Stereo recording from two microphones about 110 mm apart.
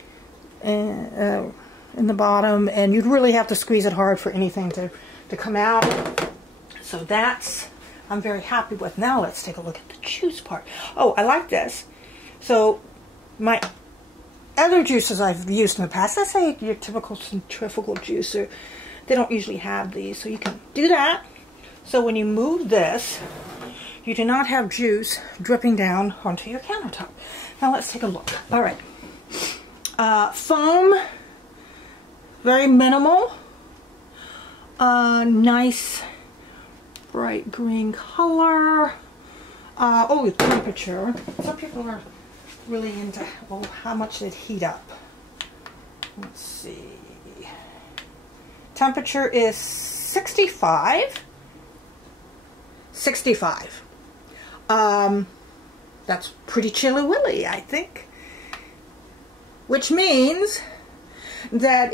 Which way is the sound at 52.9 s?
40° left (ahead or behind).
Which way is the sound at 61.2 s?
40° left (ahead or behind).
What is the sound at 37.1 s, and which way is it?
Speech, 50° left (ahead or behind).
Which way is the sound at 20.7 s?
15° left (ahead or behind).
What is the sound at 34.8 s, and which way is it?
Speech, 45° left (ahead or behind).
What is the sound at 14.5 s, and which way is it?
A woman's voice, 25° left (ahead or behind).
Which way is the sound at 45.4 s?
25° left (ahead or behind).